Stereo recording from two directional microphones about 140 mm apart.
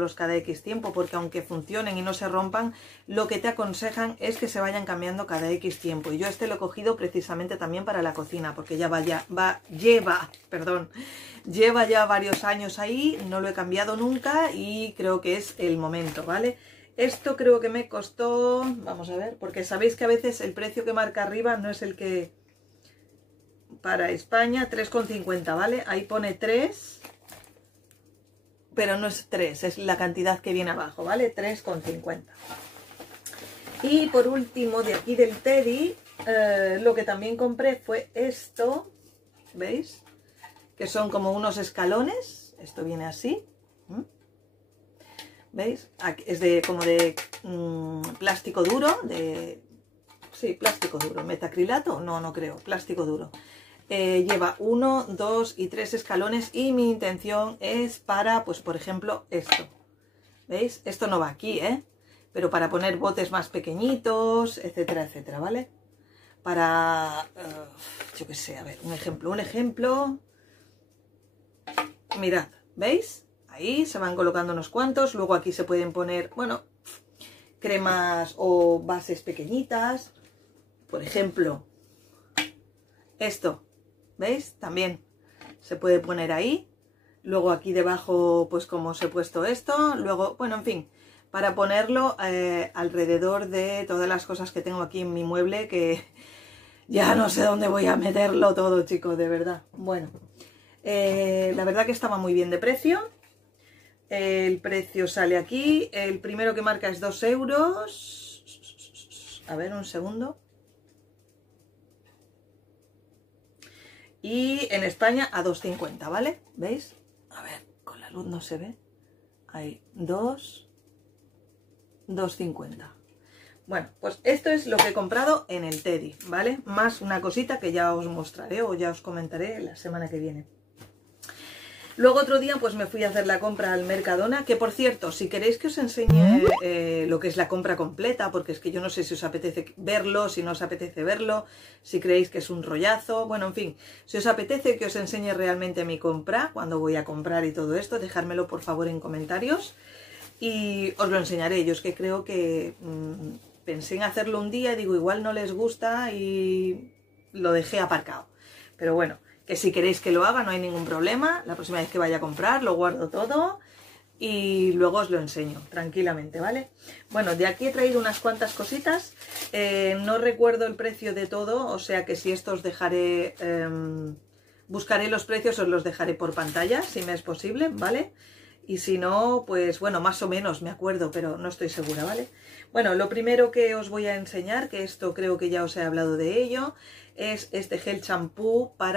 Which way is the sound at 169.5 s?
Centre (ahead or behind).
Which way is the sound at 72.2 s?
Centre (ahead or behind).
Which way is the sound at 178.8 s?
Centre (ahead or behind).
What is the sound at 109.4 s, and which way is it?
Speech, centre (ahead or behind).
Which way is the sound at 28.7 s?
10° left (ahead or behind).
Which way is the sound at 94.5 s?
5° left (ahead or behind).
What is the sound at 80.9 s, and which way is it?
Speech, 25° left (ahead or behind).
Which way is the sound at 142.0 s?
Centre (ahead or behind).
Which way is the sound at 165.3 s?
Centre (ahead or behind).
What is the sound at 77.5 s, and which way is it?
Speech, 10° left (ahead or behind).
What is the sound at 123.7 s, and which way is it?
Speech, 5° right (ahead or behind).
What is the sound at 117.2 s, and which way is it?
Whispering, 15° left (ahead or behind).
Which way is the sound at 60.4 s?
Centre (ahead or behind).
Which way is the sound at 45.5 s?
5° left (ahead or behind).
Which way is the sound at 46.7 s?
5° right (ahead or behind).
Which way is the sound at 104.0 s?
Centre (ahead or behind).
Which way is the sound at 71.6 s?
20° right (ahead or behind).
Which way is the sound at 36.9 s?
5° right (ahead or behind).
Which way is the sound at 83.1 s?
5° left (ahead or behind).